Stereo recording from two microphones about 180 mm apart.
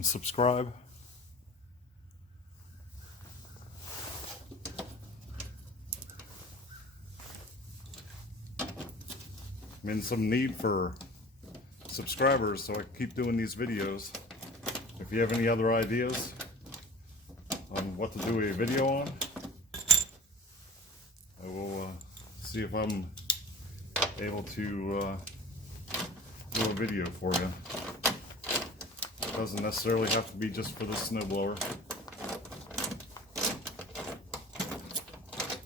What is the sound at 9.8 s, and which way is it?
Speech, 55° left (ahead or behind).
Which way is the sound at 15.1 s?
50° left (ahead or behind).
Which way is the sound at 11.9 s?
60° left (ahead or behind).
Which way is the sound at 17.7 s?
50° left (ahead or behind).